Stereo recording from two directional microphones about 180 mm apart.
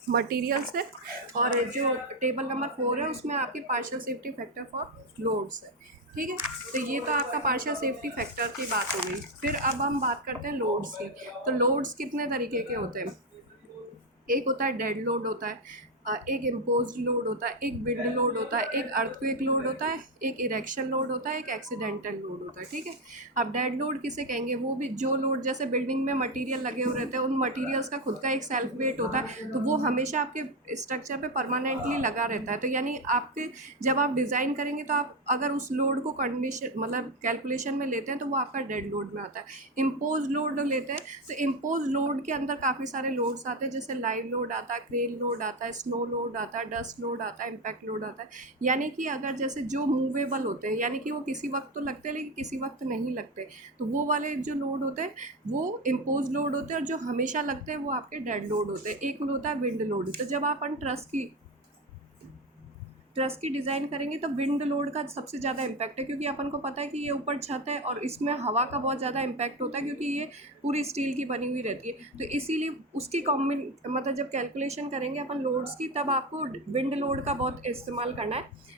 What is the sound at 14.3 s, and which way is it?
Speech, 50° right (ahead or behind).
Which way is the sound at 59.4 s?
40° right (ahead or behind).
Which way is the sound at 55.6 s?
45° right (ahead or behind).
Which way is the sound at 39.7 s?
45° right (ahead or behind).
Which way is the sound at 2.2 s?
40° right (ahead or behind).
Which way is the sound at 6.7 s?
45° right (ahead or behind).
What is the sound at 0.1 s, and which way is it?
Speech, 60° right (ahead or behind).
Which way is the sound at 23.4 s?
45° right (ahead or behind).